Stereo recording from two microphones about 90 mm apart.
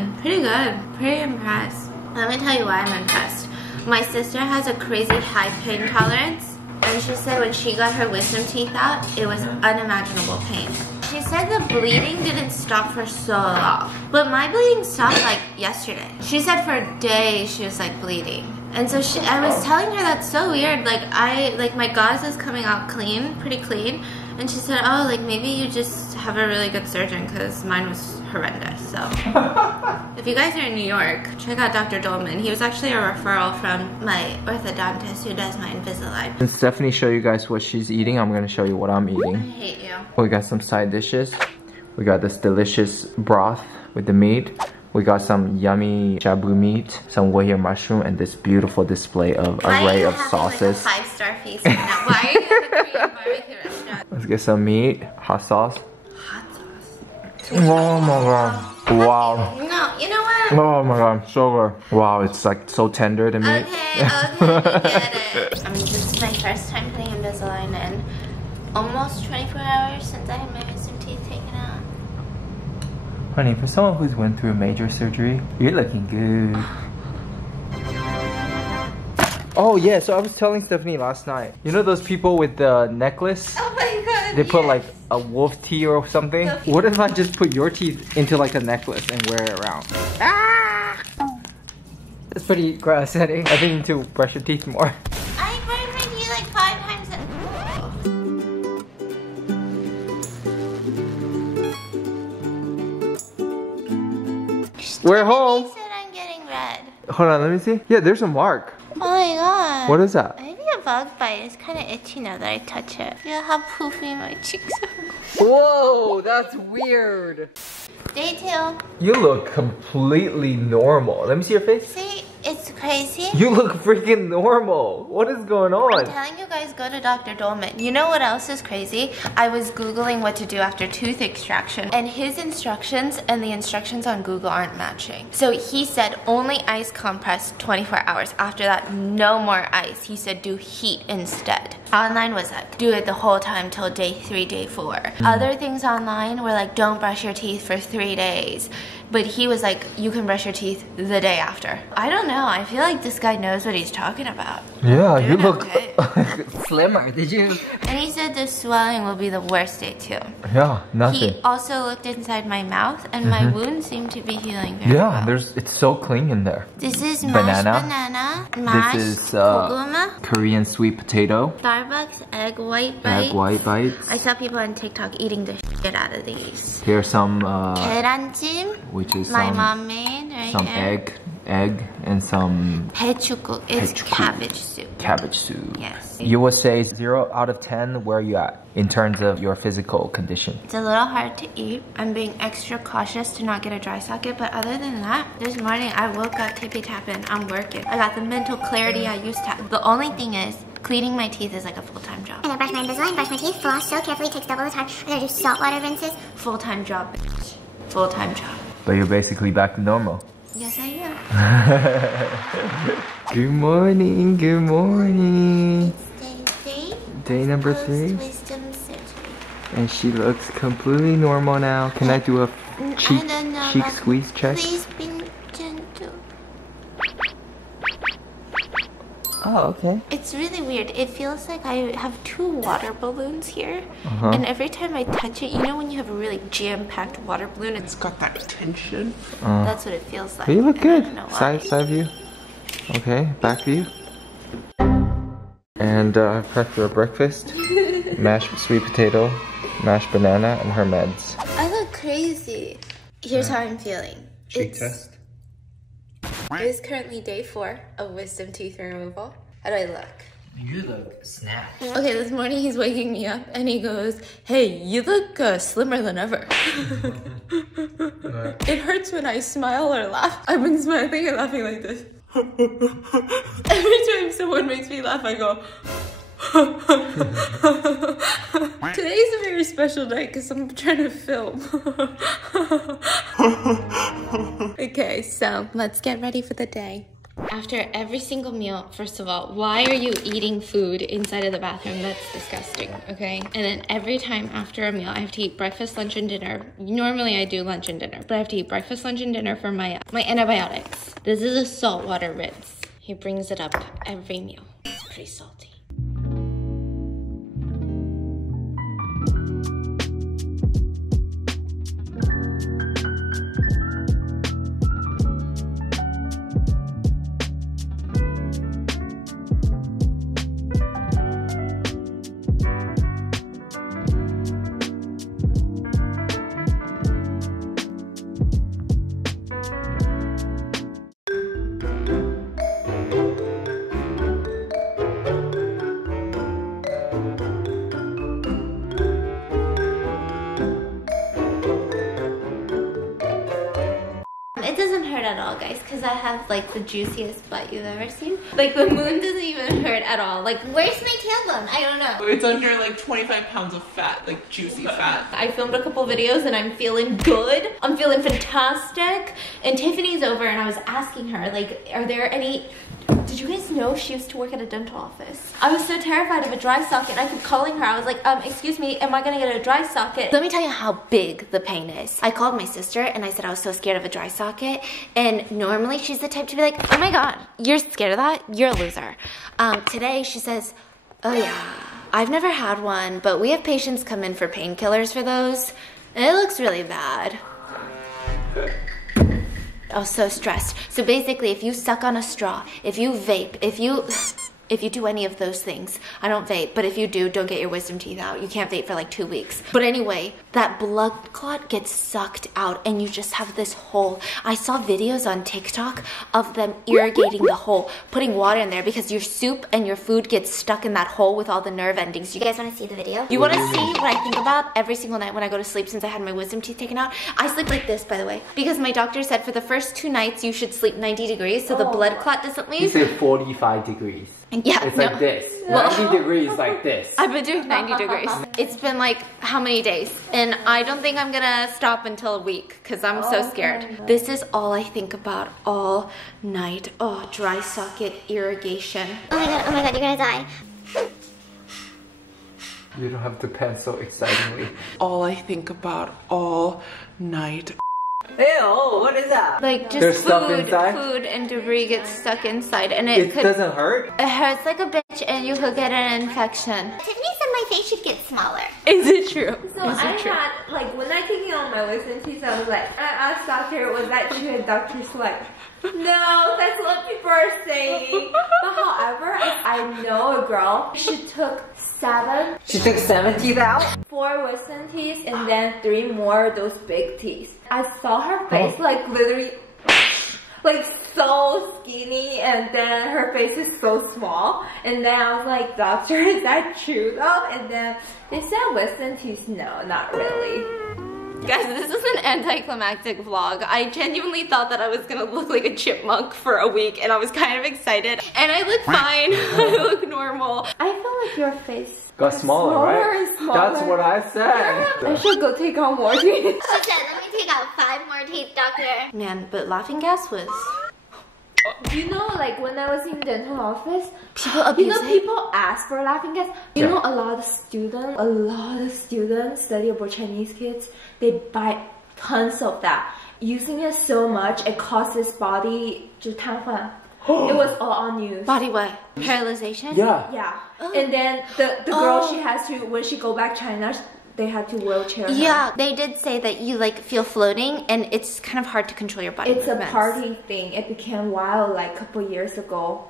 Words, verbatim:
Pretty good. Pretty impressed. Let me tell you why I'm impressed. My sister has a crazy high pain tolerance, and she said when she got her wisdom teeth out, it was unimaginable pain. She said the bleeding didn't stop for so long, but my bleeding stopped like yesterday. She said for days she was like bleeding. And so she, I was telling her that's so weird. Like I, like my gauze is coming out clean, pretty clean. And she said, oh, like maybe you just have a really good surgeon because mine was horrendous. So if you guys are in New York, check out Doctor Dolman. He was actually a referral from my orthodontist who does my Invisalign. When Stephanie show you guys what she's eating, I'm gonna show you what I'm eating. I hate you. We got some side dishes. We got this delicious broth with the meat. We got some yummy shabu meat, some warrior mushroom, and this beautiful display of array of sauces. Like a five-star feast right now? Why are you at a Korean barbecue restaurant? Let's get some meat, hot sauce. Hot sauce. Oh my god! Wow. No, you know what? Oh my god, so good. Wow, it's like so tender to me. Okay, okay, we get it. I mean, this is my first time putting Invisalign in almost twenty-four hours since I had my wisdom teeth taken out. Honey, for someone who's went through a major surgery, you're looking good. Oh yeah, so I was telling Stephanie last night. You know those people with the necklace? Oh my god, They yes. put like a wolf teeth or something? What if I just put your teeth into like a necklace and wear it around? Ah! That's pretty gross, honey. I think you need to brush your teeth more. I brush my teeth like five times a We're home. She said I'm getting red. Hold on, let me see. Yeah, there's a mark. Oh my god. What is that? Maybe a bug bite. It's kind of itchy now that I touch it. Yeah, how poofy my cheeks are. Whoa, that's weird. Day two. You look completely normal. Let me see your face. See, it's crazy. You look freaking normal. What is going on? I'm telling you guys, go to Doctor Dolman. You know what else is crazy? I was Googling what to do after tooth extraction, and his instructions and the instructions on Google aren't matching. So he said only ice compress twenty-four hours. After that, no more ice. He said do heat instead. Online was like, do it the whole time till day three, day four. Mm. Other things online were like, don't brush your teeth for three days. But he was like, you can brush your teeth the day after. I don't know. I feel like this guy knows what he's talking about. Yeah, you look okay. Slimmer. Did you? And he said the swelling will be the worst day too. Yeah, nothing. He also looked inside my mouth, and mm-hmm. my wound seemed to be healing very yeah, well. Yeah, there's. It's so clean in there. This is mashed banana. banana mashed this is uh, Korean sweet potato. Starbucks egg white bites. Egg white bites. I saw people on TikTok eating the shit out of these. Here's some. Uh, 계란찜. Which is my some, mom made right some here. egg, egg, and some 배추국. It's 배추국. cabbage soup. Cabbage soup. Yes. You would say zero out of ten. Where are you at in terms of your physical condition? It's a little hard to eat. I'm being extra cautious to not get a dry socket. But other than that, this morning I woke up tippy tapping. I'm working. I got the mental clarity I used to have. The only thing is, cleaning my teeth is like a full-time job. And I brush my Invisalign, brush my teeth, floss so carefully, takes double the time. I gotta do saltwater rinses. Full-time job, bitch. Full-time job. But you're basically back to normal. Yes, I am. Good morning, good morning. It's day three. Day number three. Wisdom surgery. And she looks completely normal now. Can I do a cheek, cheek squeeze check? Please be gentle. Oh, okay. It's really weird. It feels like I have two water balloons here. Uh-huh. And every time I touch it, you know when you have a really jam-packed water balloon? It's got that tension. Uh, That's what it feels like. You look good. Side, side view. Okay, back view. And uh, I prepped her breakfast. Mashed sweet potato, mashed banana, and her meds. I look crazy. Here's yeah. how I'm feeling. Cheek it's test. It is currently day four of wisdom teeth removal. How do I look? You look snatched. Okay, this morning he's waking me up and he goes, hey, you look uh, slimmer than ever. It hurts when I smile or laugh. I've been smiling and laughing like this. Every time someone makes me laugh, I go, Today is a very special night because I'm trying to film. Okay, so let's get ready for the day. After every single meal, first of all, why are you eating food inside of the bathroom? That's disgusting, okay? And then every time after a meal, I have to eat breakfast, lunch, and dinner. Normally I do lunch and dinner, but I have to eat breakfast, lunch, and dinner for my, my antibiotics. This is a saltwater rinse. He brings it up every meal. It's pretty salty. It doesn't hurt at all, guys, because I have like the juiciest butt you've ever seen. Like the moon doesn't even hurt at all. Like, where's my tailbone? I don't know. It's under like twenty-five pounds of fat, like juicy fat. I filmed a couple videos and I'm feeling good. I'm feeling fantastic. And Tiffany's over and I was asking her, like, are there any... Did you guys know she used to work at a dental office? I was so terrified of a dry socket. I kept calling her. I was like, um, excuse me, am I gonna get a dry socket? Let me tell you how big the pain is. I called my sister and I said I was so scared of a dry socket. And normally she's the type to be like, oh my God, you're scared of that? You're a loser. Um, today she says, oh yeah, I've never had one, but we have patients come in for painkillers for those. And it looks really bad. I was so stressed. So basically, if you suck on a straw, if you vape, if you if you do any of those things, I don't vape, but if you do, don't get your wisdom teeth out. You can't vape for like two weeks. But anyway, that blood clot gets sucked out and you just have this hole. I saw videos on TikTok of them irrigating the hole, putting water in there because your soup and your food gets stuck in that hole with all the nerve endings. You guys want to see the video? You want to see what I think about every single night when I go to sleep since I had my wisdom teeth taken out? I sleep like this, by the way, because my doctor said for the first two nights you should sleep ninety degrees so the blood clot doesn't leave. He said forty-five degrees. Yeah, it's no. like this. Well, ninety degrees like this. I've been doing ninety degrees. It's been like how many days? And I don't think I'm gonna stop until a week because I'm so scared. This is all I think about all night. Oh, dry socket irrigation. Oh my God, oh my God, you're gonna die. You don't have to pen so excitingly. All I think about all night. Ew, what is that? Like just There's food, stuff inside? food and debris gets stuck inside and it, it could, doesn't hurt? It hurts like a bitch and you could get an infection. Tiffany said my face should get smaller. Is it true? So is I true? had, like when I taking all my wisdom teeth, I was like, I asked doctor, was that true? And doctor's like, no, that's what people are saying. But however, I know a girl, she took seven. She took seven teeth out? Four wisdom teeth and then three more of those big teeth. I saw her face oh. like literally like so skinny and then her face is so small. And then I was like, doctor, is that true though? And then they said wisdom teeth, no, not really. Guys, this is an anticlimactic vlog. I genuinely thought that I was gonna look like a chipmunk for a week and I was kind of excited. And I look fine, I look normal. I feel like your face got smaller, smaller right? And smaller. That's what I said. I should go take out more teeth. She said, let me take out five more teeth, doctor. Man, but laughing gas was... You know, like when I was in dental office, people abuse you know, it. people ask for laughing gas. You yeah. know, a lot of students, a lot of students study about Chinese kids. They buy tons of that. Using it so much, it causes body 就瘫痪. It was all on news. Body what? Paralyzation? Yeah. Yeah. Oh. And then the the girl oh. she has to when she go back China. They had to wheelchair her. Yeah, they did say that you like feel floating and it's kind of hard to control your body It's movements. a party thing. It became wild like a couple years ago.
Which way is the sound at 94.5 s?
20° left (ahead or behind).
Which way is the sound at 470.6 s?
20° right (ahead or behind).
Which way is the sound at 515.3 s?
15° right (ahead or behind).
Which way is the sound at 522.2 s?
20° right (ahead or behind).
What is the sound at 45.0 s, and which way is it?
A woman's voice, 15° left (ahead or behind).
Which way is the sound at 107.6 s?
5° left (ahead or behind).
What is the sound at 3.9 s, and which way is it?
A woman's voice, 10° left (ahead or behind).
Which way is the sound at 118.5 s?
20° right (ahead or behind).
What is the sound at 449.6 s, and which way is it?
A woman's voice, 15° left (ahead or behind).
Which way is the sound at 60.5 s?
15° right (ahead or behind).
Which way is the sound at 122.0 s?
Centre (ahead or behind).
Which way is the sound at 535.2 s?
10° left (ahead or behind).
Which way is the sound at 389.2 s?
20° left (ahead or behind).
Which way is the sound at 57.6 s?
Centre (ahead or behind).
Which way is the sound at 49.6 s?
5° right (ahead or behind).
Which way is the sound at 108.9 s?
10° right (ahead or behind).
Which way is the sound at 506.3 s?
20° right (ahead or behind).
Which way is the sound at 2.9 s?
15° right (ahead or behind).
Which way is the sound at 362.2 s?
10° left (ahead or behind).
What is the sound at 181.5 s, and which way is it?
Speech, 20° left (ahead or behind).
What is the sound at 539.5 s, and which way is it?
A woman's voice, 20° left (ahead or behind).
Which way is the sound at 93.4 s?
Centre (ahead or behind).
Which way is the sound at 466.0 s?
20° right (ahead or behind).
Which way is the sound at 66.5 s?
15° left (ahead or behind).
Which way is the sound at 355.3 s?
15° left (ahead or behind).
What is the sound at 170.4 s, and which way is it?
A woman's voice, 20° right (ahead or behind).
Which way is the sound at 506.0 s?
Centre (ahead or behind).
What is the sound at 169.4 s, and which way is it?
Speech, 20° right (ahead or behind).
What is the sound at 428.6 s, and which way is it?
A woman's voice, 10° left (ahead or behind).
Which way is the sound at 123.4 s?
20° right (ahead or behind).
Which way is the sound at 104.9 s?
5° left (ahead or behind).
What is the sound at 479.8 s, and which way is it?
Whip, centre (ahead or behind).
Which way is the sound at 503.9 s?
20° left (ahead or behind).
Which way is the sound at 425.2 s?
20° left (ahead or behind).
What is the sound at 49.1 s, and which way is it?
Speech, 15° right (ahead or behind).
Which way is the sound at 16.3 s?
5° left (ahead or behind).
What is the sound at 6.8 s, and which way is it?
A woman's voice, 15° left (ahead or behind).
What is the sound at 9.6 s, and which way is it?
A woman's voice, 10° left (ahead or behind).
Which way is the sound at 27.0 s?
Centre (ahead or behind).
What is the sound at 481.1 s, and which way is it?
A woman's voice, 20° right (ahead or behind).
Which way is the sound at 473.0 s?
75° left (ahead or behind).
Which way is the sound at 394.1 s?
Centre (ahead or behind).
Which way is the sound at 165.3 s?
20° right (ahead or behind).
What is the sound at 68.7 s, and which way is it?
Speech, 15° left (ahead or behind).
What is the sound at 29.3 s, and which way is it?
A woman's voice, 20° left (ahead or behind).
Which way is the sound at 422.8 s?
20° left (ahead or behind).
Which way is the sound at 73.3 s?
25° left (ahead or behind).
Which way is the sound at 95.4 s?
10° left (ahead or behind).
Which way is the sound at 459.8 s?
20° right (ahead or behind).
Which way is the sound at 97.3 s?
10° right (ahead or behind).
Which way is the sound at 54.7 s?
15° right (ahead or behind).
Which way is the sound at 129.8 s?
15° right (ahead or behind).